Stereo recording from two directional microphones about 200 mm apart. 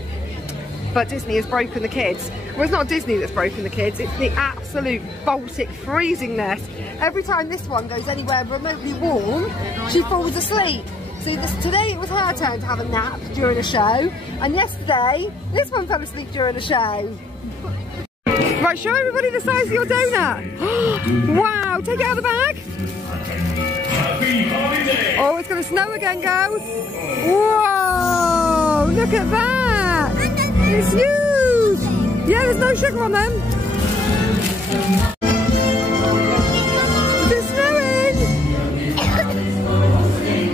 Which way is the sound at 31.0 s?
5° right (ahead or behind).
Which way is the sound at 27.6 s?
5° right (ahead or behind).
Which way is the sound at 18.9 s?
10° right (ahead or behind).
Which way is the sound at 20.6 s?
10° right (ahead or behind).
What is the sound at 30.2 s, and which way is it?
Music, 45° right (ahead or behind).